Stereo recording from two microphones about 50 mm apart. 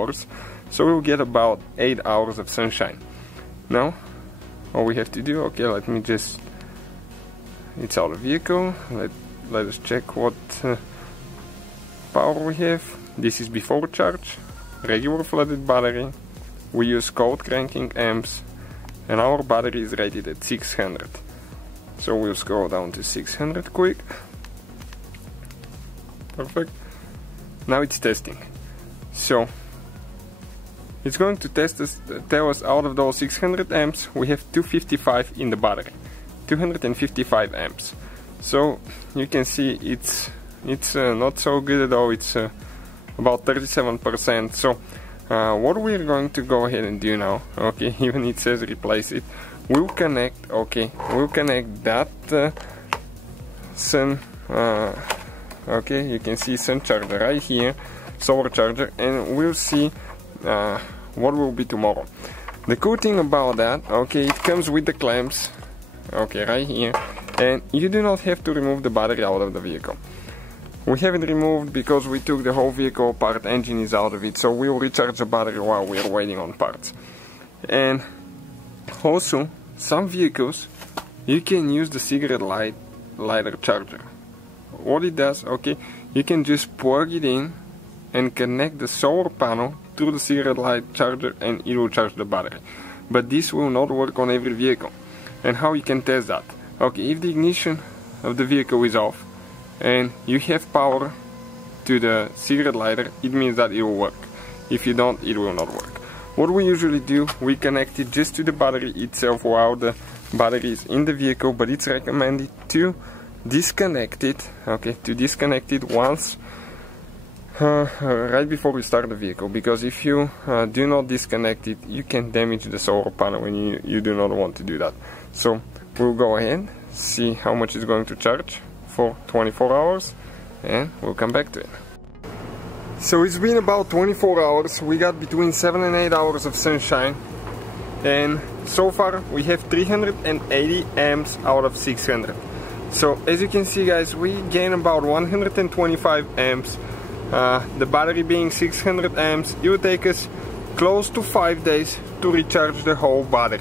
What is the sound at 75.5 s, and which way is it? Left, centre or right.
Speech, left.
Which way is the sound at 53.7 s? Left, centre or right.
Left.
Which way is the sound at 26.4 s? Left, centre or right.
Left.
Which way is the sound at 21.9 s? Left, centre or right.
Left.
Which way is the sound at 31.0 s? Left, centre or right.
Left.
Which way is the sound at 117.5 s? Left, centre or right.
Left.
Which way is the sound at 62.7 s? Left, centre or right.
Left.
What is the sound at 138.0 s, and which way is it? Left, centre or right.
Speech, left.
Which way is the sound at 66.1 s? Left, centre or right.
Left.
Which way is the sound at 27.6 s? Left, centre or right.
Left.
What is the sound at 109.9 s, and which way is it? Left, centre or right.
Speech, left.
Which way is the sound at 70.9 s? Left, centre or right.
Left.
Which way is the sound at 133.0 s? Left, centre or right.
Left.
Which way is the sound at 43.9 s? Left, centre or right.
Left.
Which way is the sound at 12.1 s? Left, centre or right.
Left.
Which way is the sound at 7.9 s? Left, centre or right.
Left.